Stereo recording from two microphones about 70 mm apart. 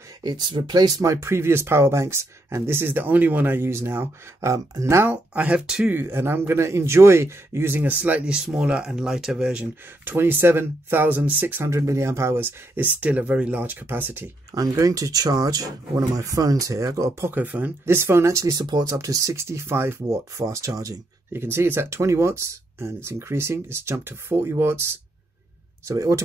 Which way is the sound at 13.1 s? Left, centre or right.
Centre.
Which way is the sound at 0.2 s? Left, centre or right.
Right.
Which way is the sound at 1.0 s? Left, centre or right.
Right.